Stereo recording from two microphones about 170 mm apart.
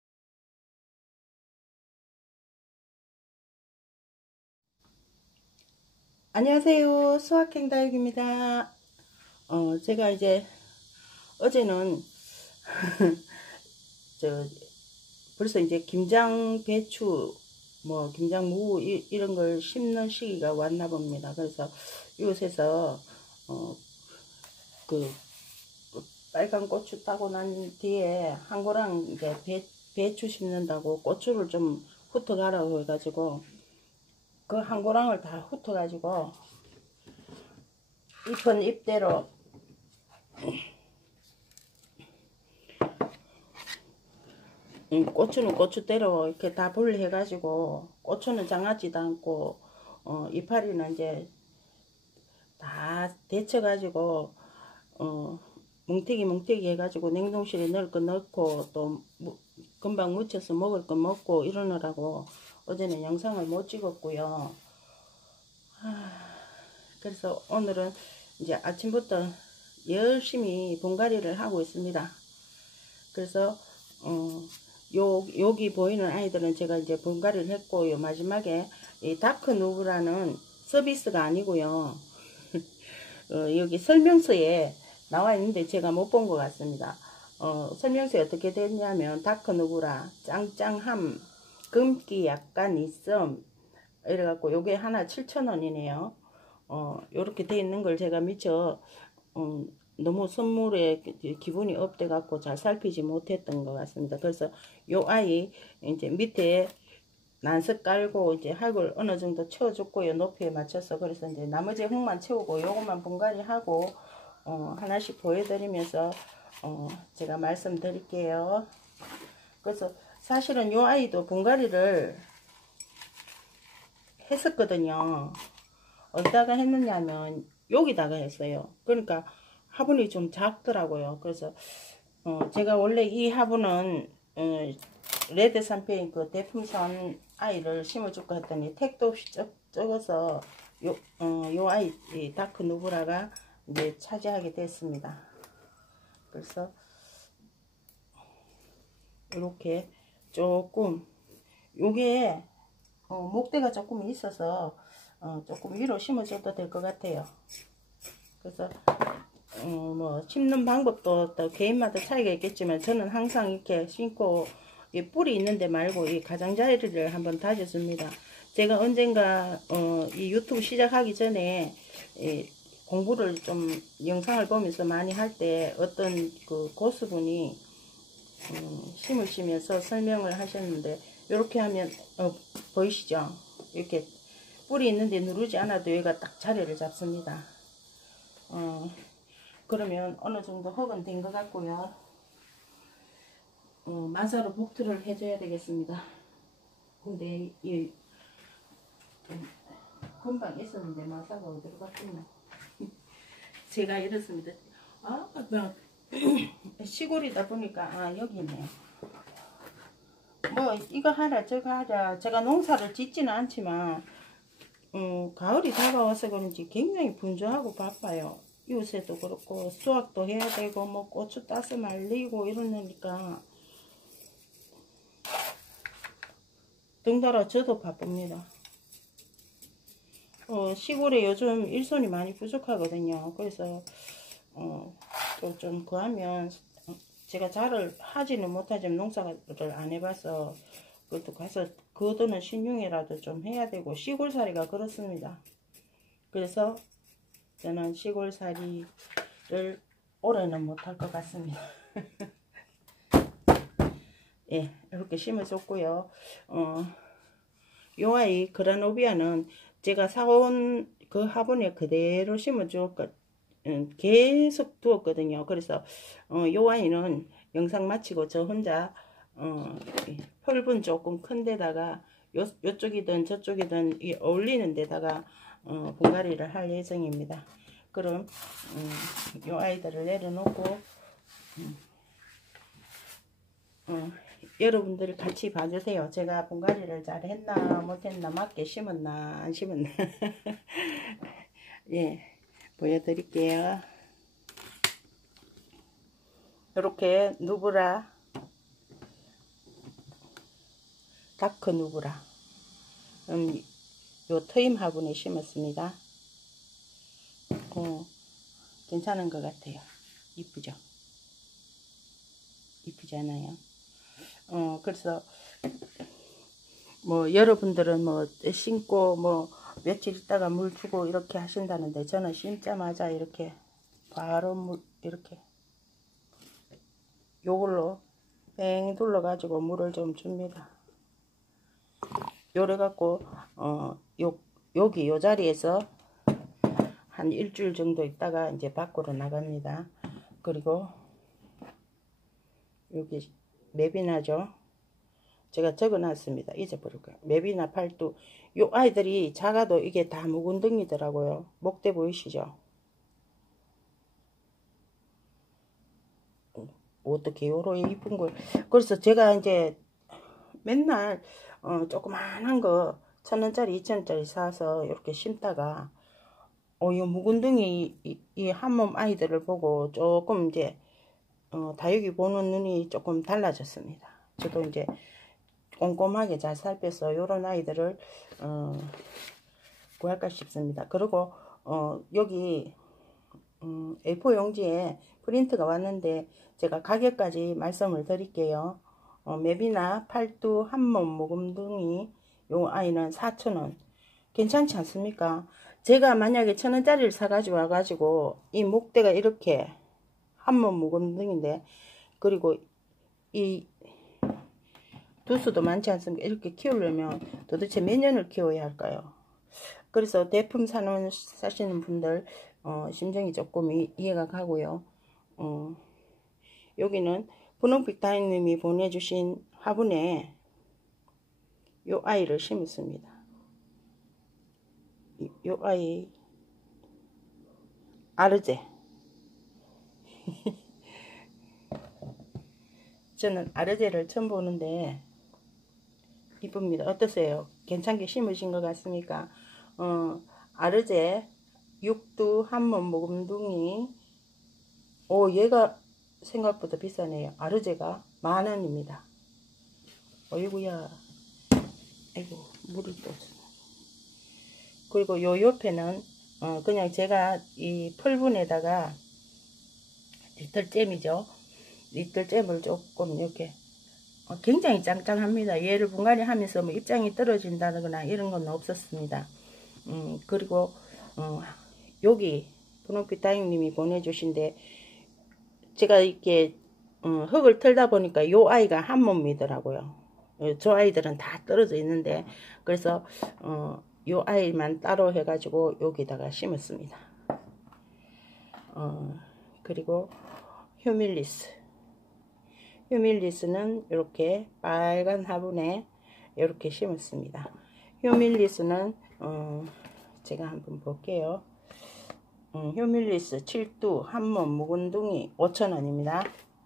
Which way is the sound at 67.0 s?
45° left (ahead or behind).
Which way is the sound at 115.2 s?
45° left (ahead or behind).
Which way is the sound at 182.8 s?
50° left (ahead or behind).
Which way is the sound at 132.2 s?
30° left (ahead or behind).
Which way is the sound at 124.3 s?
45° left (ahead or behind).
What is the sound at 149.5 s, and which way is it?
Speech, 45° left (ahead or behind).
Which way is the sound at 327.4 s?
5° right (ahead or behind).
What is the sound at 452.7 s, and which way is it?
Speech, 15° left (ahead or behind).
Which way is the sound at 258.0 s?
55° left (ahead or behind).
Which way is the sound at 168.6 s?
50° left (ahead or behind).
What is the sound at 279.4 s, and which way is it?
Speech, 40° left (ahead or behind).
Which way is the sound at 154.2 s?
35° left (ahead or behind).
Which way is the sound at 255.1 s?
45° left (ahead or behind).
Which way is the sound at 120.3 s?
45° left (ahead or behind).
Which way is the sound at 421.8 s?
Centre (ahead or behind).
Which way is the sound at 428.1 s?
Centre (ahead or behind).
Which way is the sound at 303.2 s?
10° left (ahead or behind).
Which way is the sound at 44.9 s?
40° left (ahead or behind).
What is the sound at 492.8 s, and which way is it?
Speech, 5° left (ahead or behind).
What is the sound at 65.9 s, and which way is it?
Gasp, 45° left (ahead or behind).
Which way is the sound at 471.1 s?
15° left (ahead or behind).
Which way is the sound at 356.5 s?
10° left (ahead or behind).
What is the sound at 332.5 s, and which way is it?
Speech, 5° left (ahead or behind).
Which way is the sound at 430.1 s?
5° left (ahead or behind).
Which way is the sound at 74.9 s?
45° left (ahead or behind).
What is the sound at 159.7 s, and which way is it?
Speech, 40° left (ahead or behind).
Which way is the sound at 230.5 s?
40° left (ahead or behind).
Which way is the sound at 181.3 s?
45° left (ahead or behind).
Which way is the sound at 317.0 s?
5° left (ahead or behind).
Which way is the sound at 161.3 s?
45° left (ahead or behind).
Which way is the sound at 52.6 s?
40° left (ahead or behind).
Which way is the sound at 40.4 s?
30° left (ahead or behind).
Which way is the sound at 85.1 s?
30° left (ahead or behind).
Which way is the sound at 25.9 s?
40° left (ahead or behind).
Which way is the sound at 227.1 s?
40° left (ahead or behind).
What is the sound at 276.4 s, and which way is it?
Speech, 50° left (ahead or behind).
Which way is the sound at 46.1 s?
45° left (ahead or behind).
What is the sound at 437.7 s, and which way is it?
Speech, 5° left (ahead or behind).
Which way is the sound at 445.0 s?
15° left (ahead or behind).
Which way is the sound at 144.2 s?
40° left (ahead or behind).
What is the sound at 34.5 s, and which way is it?
Speech, 40° left (ahead or behind).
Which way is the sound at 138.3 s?
40° left (ahead or behind).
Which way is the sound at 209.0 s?
15° left (ahead or behind).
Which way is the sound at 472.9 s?
10° left (ahead or behind).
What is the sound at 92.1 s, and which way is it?
Speech, 45° left (ahead or behind).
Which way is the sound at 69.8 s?
50° left (ahead or behind).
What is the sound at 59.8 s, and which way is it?
Speech, 45° left (ahead or behind).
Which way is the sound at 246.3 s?
45° left (ahead or behind).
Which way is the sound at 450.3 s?
10° left (ahead or behind).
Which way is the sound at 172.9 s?
45° left (ahead or behind).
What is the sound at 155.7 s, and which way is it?
Speech, 30° left (ahead or behind).